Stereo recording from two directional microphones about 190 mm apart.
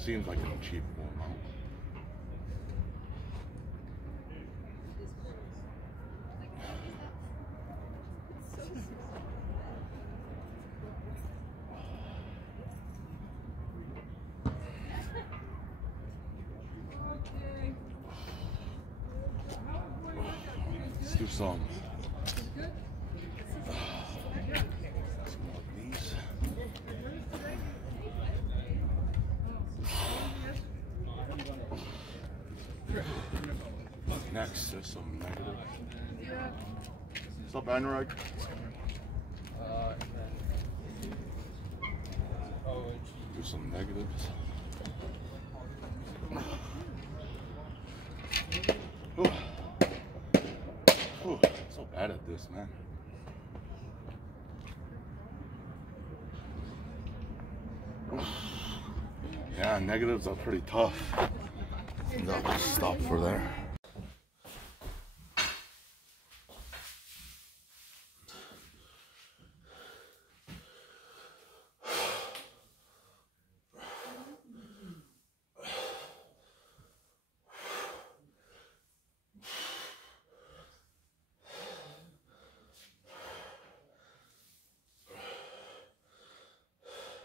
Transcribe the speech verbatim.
Seems like an achievable amount. Let's do some. Next is some negative. What's up, Anurag? Uh, do some negatives. Oh. Oh, so bad at this, man. Yeah, negatives are pretty tough. I'll just stop for there.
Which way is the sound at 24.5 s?
50° left (ahead or behind).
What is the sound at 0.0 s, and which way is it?
Speech, 5° right (ahead or behind).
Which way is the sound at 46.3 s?
5° right (ahead or behind).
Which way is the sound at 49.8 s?
55° left (ahead or behind).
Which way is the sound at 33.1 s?
5° right (ahead or behind).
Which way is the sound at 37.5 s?
Centre (ahead or behind).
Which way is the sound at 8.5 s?
55° left (ahead or behind).